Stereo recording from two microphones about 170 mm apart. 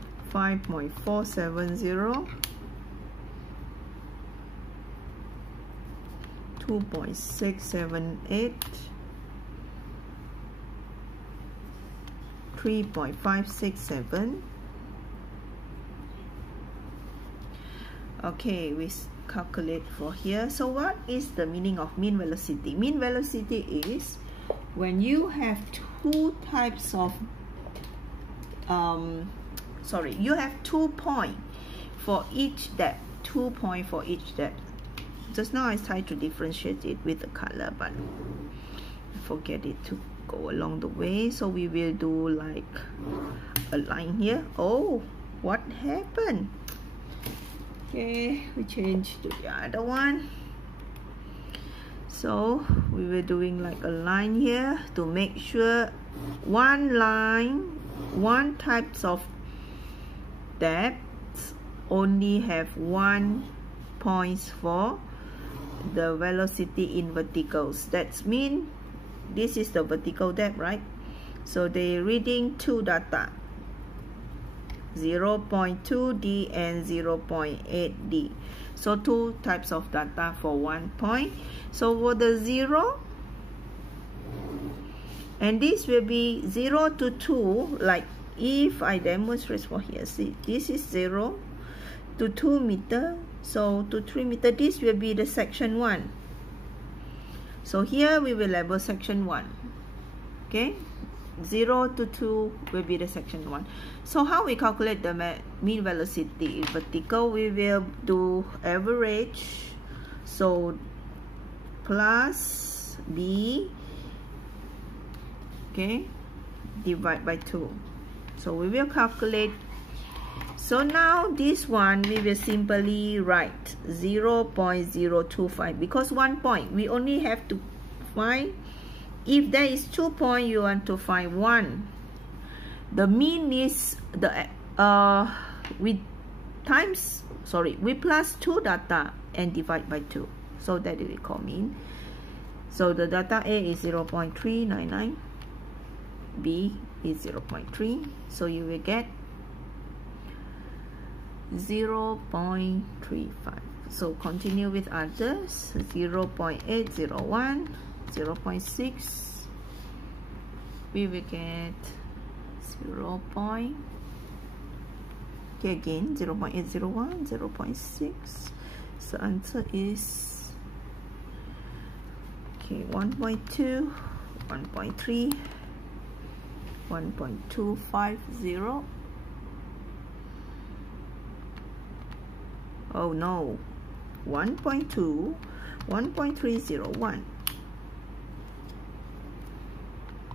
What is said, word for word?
five point four seven zero, two point six seven eight, three point five six seven. Okay, we calculate for here. So what is the meaning of mean velocity? Mean velocity is when you have two types of um sorry you have two points for each depth, two points for each depth. Just now I tried to differentiate it with the color, but I forget it to go along the way, so we will do like a line here. Oh, what happened? Okay, we change to the other one. So we were doing like a line here to make sure one line, one types of depths only have one points for the velocity in verticals. That means this is the vertical depth, right? So they're reading two data, zero point two D and zero point eight D. So two types of data for one point. So for the zero, and this will be zero to two, like if I demonstrate for here, see this is zero to two meter, so to three meter, this will be the section one. So here we will label section one. Okay, zero to two will be the section one. So how we calculate the mean velocity in vertical? We will do average, so plus B, okay, divide by two. So we will calculate. So now this one we will simply write zero point zero two five, because one point we only have to find, if there is two points you want to find one. The mean is the uh we times sorry we plus two data and divide by two, so that we call mean. So the data A is zero point three nine nine, B is zero point three, so you will get zero point three five. So continue with others. Zero point eight zero one, zero point six, we will get zero point, okay, again zero point eight zero one, zero point six. So answer is okay, one point two, one point three, one point two five zero. Oh no, one point two, one point three zero one.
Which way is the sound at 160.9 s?
5° right (ahead or behind).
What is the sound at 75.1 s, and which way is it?
A woman's voice, centre (ahead or behind).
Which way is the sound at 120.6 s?
10° right (ahead or behind).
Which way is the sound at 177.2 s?
15° right (ahead or behind).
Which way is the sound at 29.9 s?
Centre (ahead or behind).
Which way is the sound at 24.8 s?
50° right (ahead or behind).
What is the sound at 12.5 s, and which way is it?
A woman's voice, 20° right (ahead or behind).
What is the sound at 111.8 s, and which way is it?
Speech, 20° right (ahead or behind).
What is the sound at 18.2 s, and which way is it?
A woman's voice, centre (ahead or behind).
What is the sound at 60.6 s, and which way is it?
Speech, centre (ahead or behind).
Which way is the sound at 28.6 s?
45° right (ahead or behind).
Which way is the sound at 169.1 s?
10° right (ahead or behind).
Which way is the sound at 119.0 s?
10° right (ahead or behind).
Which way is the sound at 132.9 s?
10° right (ahead or behind).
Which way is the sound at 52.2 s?
5° right (ahead or behind).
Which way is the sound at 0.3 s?
20° right (ahead or behind).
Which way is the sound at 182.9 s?
10° right (ahead or behind).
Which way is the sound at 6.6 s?
15° right (ahead or behind).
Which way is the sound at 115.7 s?
10° right (ahead or behind).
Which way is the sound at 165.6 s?
15° right (ahead or behind).